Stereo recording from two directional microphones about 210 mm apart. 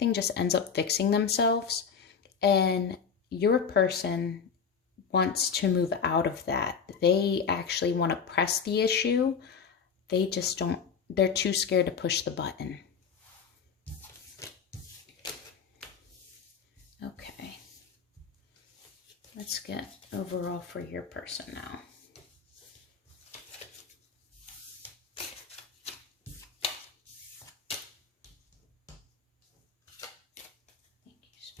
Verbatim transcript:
everything just ends up fixing themselves. And your person wants to move out of that. They actually want to press the issue. They just don't, they're too scared to push the button. Okay. Let's get overall for your person now.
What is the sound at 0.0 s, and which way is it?
Speech, 50° left (ahead or behind).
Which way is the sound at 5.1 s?
50° left (ahead or behind).